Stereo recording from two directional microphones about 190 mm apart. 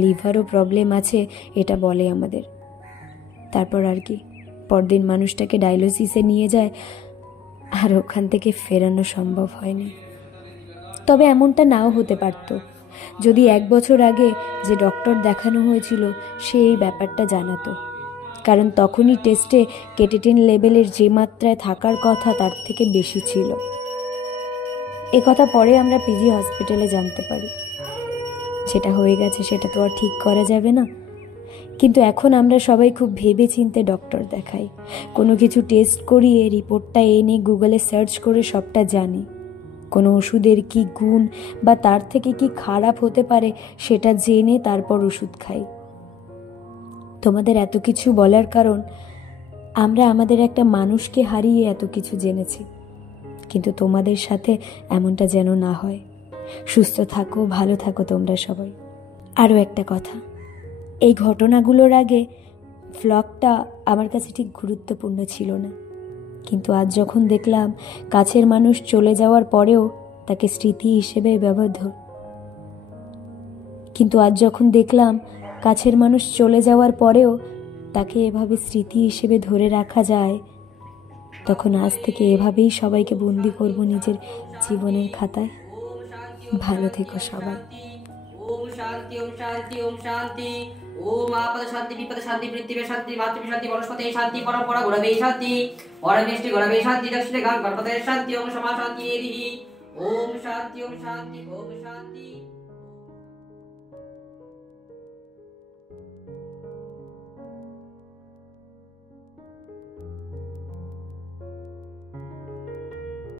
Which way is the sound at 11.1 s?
35° left (ahead or behind).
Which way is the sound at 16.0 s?
35° left (ahead or behind).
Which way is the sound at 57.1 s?
20° left (ahead or behind).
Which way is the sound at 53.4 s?
30° left (ahead or behind).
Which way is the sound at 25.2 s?
30° left (ahead or behind).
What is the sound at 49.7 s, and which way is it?
A woman's voice, 25° left (ahead or behind).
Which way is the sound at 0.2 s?
35° left (ahead or behind).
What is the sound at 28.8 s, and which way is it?
A woman's voice, 30° left (ahead or behind).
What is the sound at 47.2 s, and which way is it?
A woman's voice, 25° left (ahead or behind).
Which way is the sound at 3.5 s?
30° left (ahead or behind).